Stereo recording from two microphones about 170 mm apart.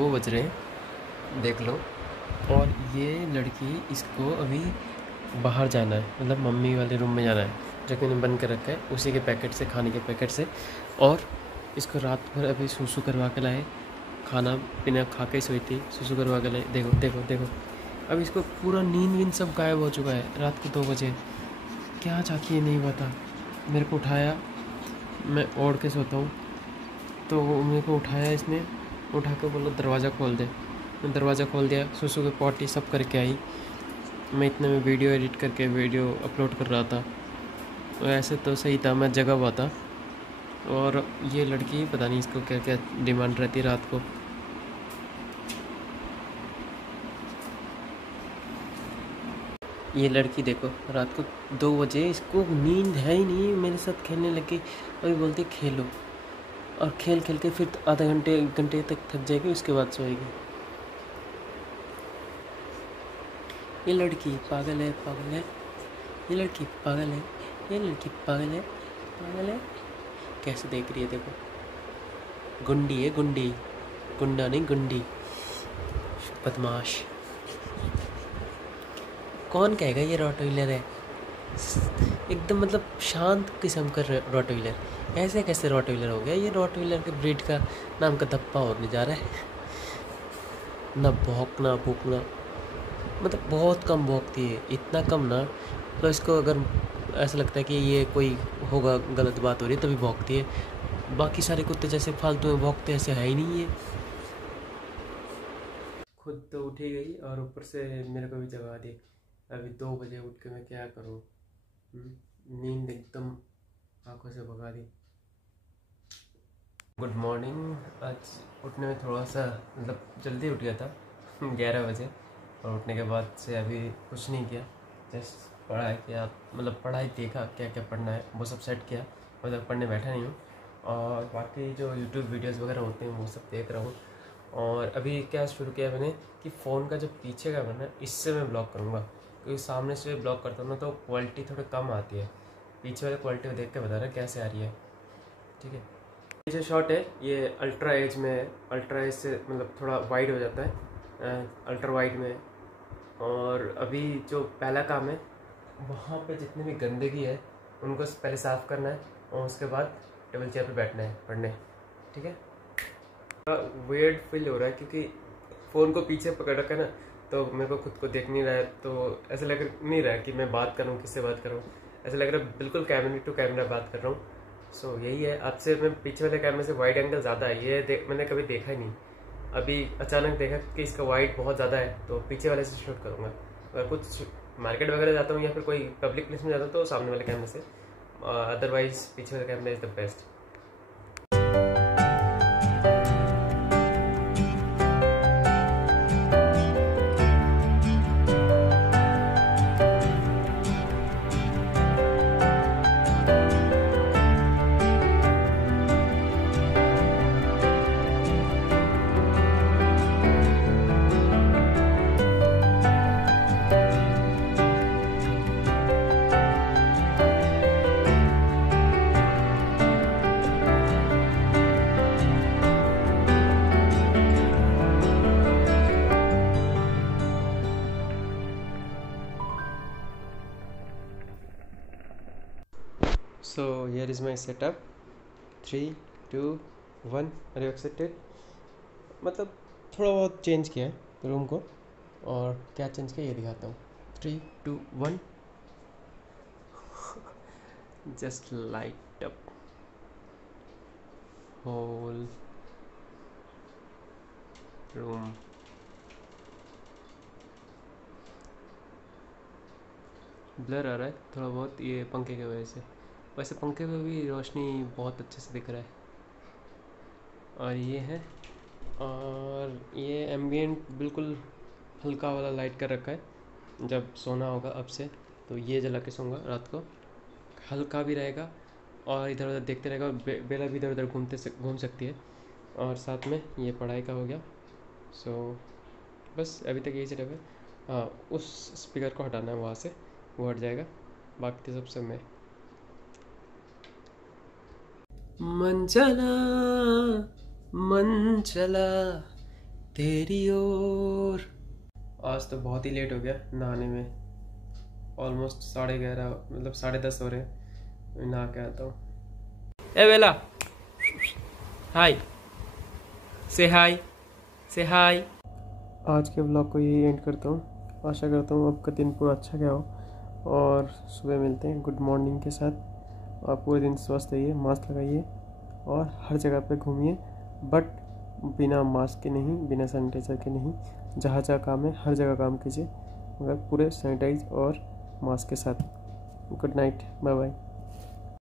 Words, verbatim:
दो बज रहे हैं, देख लो। और ये लड़की इसको अभी बाहर जाना है, मतलब मम्मी वाले रूम में जाना है, जो कि उन्हें बंद कर रखा है उसी के पैकेट से, खाने के पैकेट से। और इसको रात भर अभी सूसू करवा के लाए, खाना पीना खा के सोई थी, सूसू करवा के लाए। देखो देखो देखो, अब इसको पूरा नींद वींद सब गायब हो चुका है। रात को दो बजे क्या चाहती है नहीं पता। मेरे को उठाया, मैं ओढ़ के सोता हूँ, तो मेरे को उठाया इसने, उठा के बोला दरवाज़ा खोल दे। मैं दरवाज़ा खोल दिया, सुसु के पॉटी सब करके आई। मैं इतने में वीडियो एडिट करके वीडियो अपलोड कर रहा था, वैसे तो सही था, मैं जगा हुआ था। और ये लड़की पता नहीं इसको क्या क्या डिमांड रहती रात को। ये लड़की देखो, रात को दो बजे इसको नींद है ही नहीं, मेरे साथ खेलने लगी। अभी बोलती खेलो, और खेल खेल के फिर आधा घंटे एक घंटे तक थक जाएगी, उसके बाद सोएगी। ये लड़की पागल है, पागल है, ये लड़की पागल है, ये लड़की पागल है, पागल है। कैसे देख रही है देखो, गुंडी है, गुंडी, गुंडा नहीं गुंडी, बदमाश। कौन कहेगा ये रॉटवीलर है? एकदम मतलब शांत किस्म का रॉटवीलर। ऐसे कैसे रॉटवीलर हो गया? ये रॉटवीलर के ब्रीड का नाम का धब्बा और नहीं जा रहा है। ना भौंकना भूकना, मतलब बहुत कम भौंकती है, इतना कम ना, तो इसको अगर ऐसा लगता है कि ये कोई होगा गलत बात हो रही है तभी भौंकती है। बाकी सारे कुत्ते जैसे फालतू में भौंकते ऐसे है ही नहीं है। खुद तो उठी गई और ऊपर से मेरे को भी जगा दी। अभी दो बजे उठ के मैं क्या करूँ? नींद एकदम आंखों से भगा दी। Good morning. आज उठने में थोड़ा सा मतलब जल्दी उठ गया था ग्यारह बजे, और उठने के बाद से अभी कुछ नहीं किया, जस्ट पढ़ाई किया, मतलब पढ़ाई देखा क्या क्या पढ़ना है वो सब सेट किया, मतलब पढ़ने बैठा नहीं हूँ। और बाकी जो यूट्यूब वीडियोस वगैरह होते हैं वो सब देख रहा हूँ। और अभी क्या शुरू किया मैंने कि फ़ोन का जो पीछे का बना है इससे मैं ब्लॉग करूँगा, क्योंकि सामने से ब्लॉग करता हूँ ना तो क्वालिटी थोड़ी कम आती है। पीछे वाले क्वालिटी को देख के बता रहा कैसे आ रही है, ठीक है। ये जो शॉट है ये अल्ट्रा एज में है, अल्ट्रा एज से मतलब थोड़ा वाइड हो जाता है, अल्ट्रा वाइड में। और अभी जो पहला काम है वहाँ पे जितनी भी गंदगी है उनको पहले साफ़ करना है, और उसके बाद टेबल चेयर पे बैठना है पढ़ने, ठीक है। थोड़ा वेयर्ड फील हो रहा है क्योंकि फ़ोन को पीछे पकड़ रखा है ना, तो मेरे को खुद को देख नहीं रहा है, तो ऐसा लग नहीं रहा है कि मैं बात करूँ, किससे बात करूँ। ऐसा लग रहा है बिल्कुल कैमरे टू कैमरा बात कर रहा हूँ। सो so, यही है। आज से मैं पीछे वाले कैमरे से वाइड एंगल ज़्यादा है, ये देख मैंने कभी देखा ही नहीं। अभी अचानक देखा कि इसका वाइड बहुत ज़्यादा है, तो पीछे वाले से शूट करूँगा। अगर कुछ मार्केट वगैरह जाता हूँ या फिर कोई पब्लिक प्लेस में जाता हूँ तो सामने वाले कैमरे से Uh, otherwise, picture camera is the best. So here is my setup. Three, two, one. Are you excited? मतलब थोड़ा बहुत चेंज किया है रूम को, और क्या चेंज किया ये दिखाता हूँ. Three, two, one. Just light up whole room. Blur आ रहा है थोड़ा बहुत ये पंखे की वजह से. वैसे पंखे में भी रोशनी बहुत अच्छे से दिख रहा है. और ये है, और ये एम्बियंट बिल्कुल हल्का वाला लाइट कर रखा है. जब सोना होगा अब से तो ये जला के सोऊंगा रात को, हल्का भी रहेगा और इधर उधर देखते रहेगा. बे, बेला भी इधर उधर घूमते से घूम सकती है. और साथ में ये पढ़ाई का हो गया. सो बस अभी तक यही सेटअप है. हाँ, उस स्पीकर को हटाना है वहाँ से, वो हट जाएगा. बाकी सब सब में मन चला मन चला तेरी ओर. आज तो बहुत ही लेट हो गया नहाने में. ऑलमोस्ट साढ़े ग्यारह मतलब साढ़े दस हो रहे हैं. नहा के आता हूँ. ए बेला, हाय, से हाय से हाय. आज के व्लॉग को यही एंड करता हूँ. आशा करता हूँ आपका दिन पूरा अच्छा गया हो, और सुबह मिलते हैं गुड मॉर्निंग के साथ. आप पूरे दिन स्वस्थ रहिए, मास्क लगाइए और हर जगह पे घूमिए, बट बिना मास्क के नहीं, बिना सैनिटाइज़र के नहीं. जहाँ जहाँ काम है हर जगह काम कीजिए, मगर पूरे सैनिटाइज और मास्क के साथ. Good night, bye bye.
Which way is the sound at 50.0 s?
Centre (ahead or behind).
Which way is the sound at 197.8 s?
Centre (ahead or behind).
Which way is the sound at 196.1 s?
Centre (ahead or behind).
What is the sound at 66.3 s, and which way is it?
Speech, centre (ahead or behind).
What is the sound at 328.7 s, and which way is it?
Speech, 10° left (ahead or behind).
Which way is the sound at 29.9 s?
5° left (ahead or behind).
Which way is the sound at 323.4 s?
5° left (ahead or behind).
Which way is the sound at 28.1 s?
10° left (ahead or behind).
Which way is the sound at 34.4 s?
Centre (ahead or behind).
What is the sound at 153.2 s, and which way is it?
Speech, 15° left (ahead or behind).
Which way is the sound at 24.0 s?
5° left (ahead or behind).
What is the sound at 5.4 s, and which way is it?
Speech, 5° right (ahead or behind).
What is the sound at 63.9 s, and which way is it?
Speech, centre (ahead or behind).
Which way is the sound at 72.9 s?
Centre (ahead or behind).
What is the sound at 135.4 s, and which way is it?
Speech, centre (ahead or behind).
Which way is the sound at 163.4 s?
15° left (ahead or behind).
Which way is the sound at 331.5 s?
5° left (ahead or behind).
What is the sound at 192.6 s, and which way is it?
Music, centre (ahead or behind).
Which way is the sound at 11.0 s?
Centre (ahead or behind).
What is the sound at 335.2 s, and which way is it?
Speech, 20° left (ahead or behind).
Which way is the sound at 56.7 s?
5° left (ahead or behind).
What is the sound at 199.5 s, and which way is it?
Music, centre (ahead or behind).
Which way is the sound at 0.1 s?
5° left (ahead or behind).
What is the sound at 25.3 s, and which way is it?
Speech, 5° left (ahead or behind).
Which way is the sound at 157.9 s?
15° right (ahead or behind).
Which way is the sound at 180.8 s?
15° left (ahead or behind).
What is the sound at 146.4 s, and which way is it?
Speech, 5° left (ahead or behind).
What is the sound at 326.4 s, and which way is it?
Speech, 5° left (ahead or behind).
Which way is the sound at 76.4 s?
5° left (ahead or behind).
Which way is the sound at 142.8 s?
Centre (ahead or behind).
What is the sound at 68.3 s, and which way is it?
Speech, centre (ahead or behind).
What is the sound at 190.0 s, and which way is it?
Speech, 15° left (ahead or behind).